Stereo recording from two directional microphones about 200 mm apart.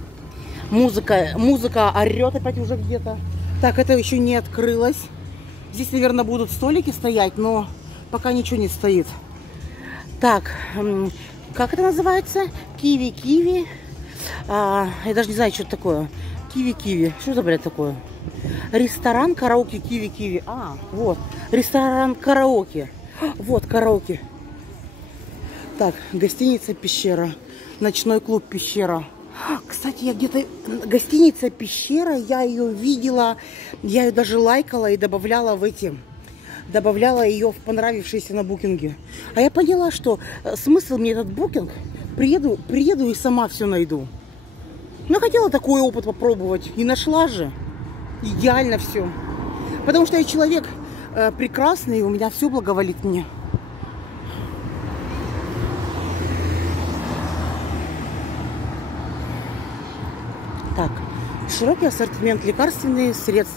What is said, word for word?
Музыка, музыка орет опять уже где-то. Так, это еще не открылось. Здесь, наверное, будут столики стоять, но пока ничего не стоит. Так, как это называется? Киви-киви. А, я даже не знаю, что это такое. Киви-киви. Что это, блядь, такое? Ресторан караоке Киви-киви. А, вот. Ресторан караоке. Вот, караоке. Так, гостиница Пещера. Ночной клуб Пещера. Кстати, я где-то... Гостиница Пещера, я ее видела. Я ее даже лайкала и добавляла в эти... Добавляла ее в понравившиеся на букинге. А я поняла, что смысл мне этот букинг. Приеду, приеду и сама все найду. Ну, хотела такой опыт попробовать. И нашла же. Идеально все. Потому что я человек э, прекрасный, и у меня все благоволит мне. Так, широкий ассортимент лекарственных средств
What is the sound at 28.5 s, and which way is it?
A woman's voice, 10° left (ahead or behind).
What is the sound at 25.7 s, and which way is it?
Speech, 40° left (ahead or behind).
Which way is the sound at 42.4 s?
30° left (ahead or behind).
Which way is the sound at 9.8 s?
Centre (ahead or behind).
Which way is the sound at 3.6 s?
35° left (ahead or behind).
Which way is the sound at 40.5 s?
Centre (ahead or behind).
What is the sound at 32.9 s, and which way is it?
Speech, 30° left (ahead or behind).